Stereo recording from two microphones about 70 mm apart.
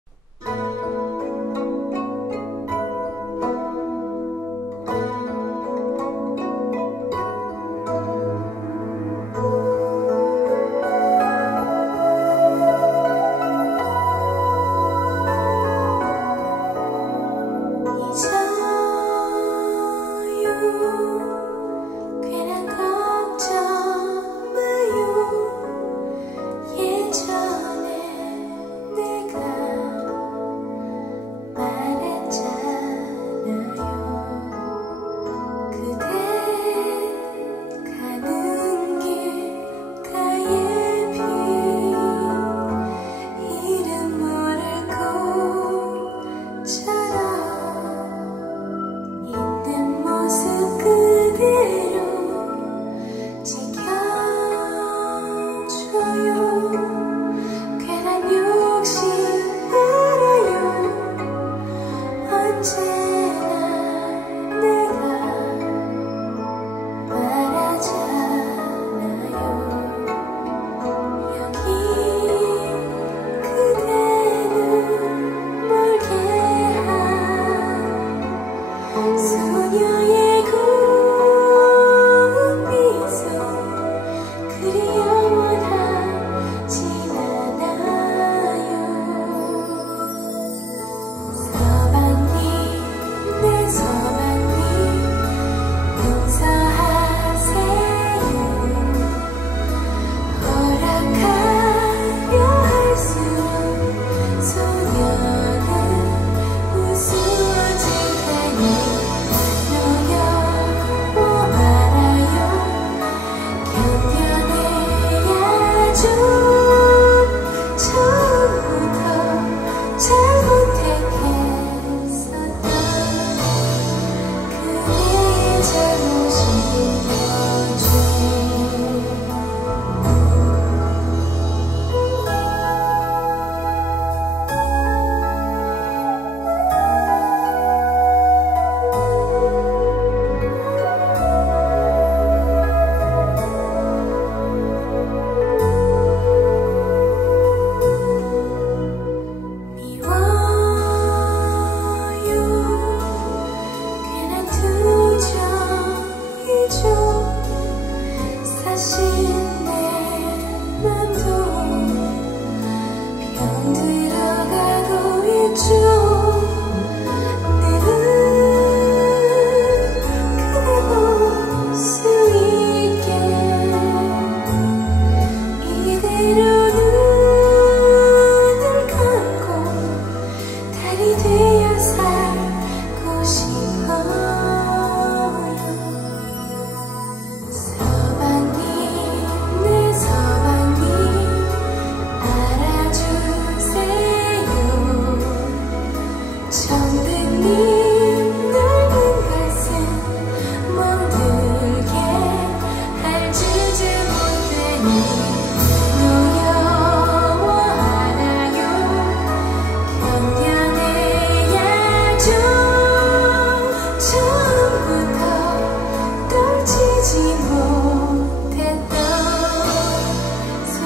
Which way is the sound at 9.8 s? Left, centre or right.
Right.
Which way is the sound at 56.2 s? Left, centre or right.
Right.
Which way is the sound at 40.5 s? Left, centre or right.
Right.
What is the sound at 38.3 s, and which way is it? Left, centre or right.
Music, right.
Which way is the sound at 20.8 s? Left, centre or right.
Right.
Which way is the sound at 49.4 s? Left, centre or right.
Right.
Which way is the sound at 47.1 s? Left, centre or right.
Right.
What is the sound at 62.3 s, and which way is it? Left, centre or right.
Music, right.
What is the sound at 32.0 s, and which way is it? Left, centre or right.
Music, right.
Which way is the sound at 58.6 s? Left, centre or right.
Right.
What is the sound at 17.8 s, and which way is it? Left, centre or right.
Music, right.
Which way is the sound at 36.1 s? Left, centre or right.
Right.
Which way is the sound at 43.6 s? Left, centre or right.
Right.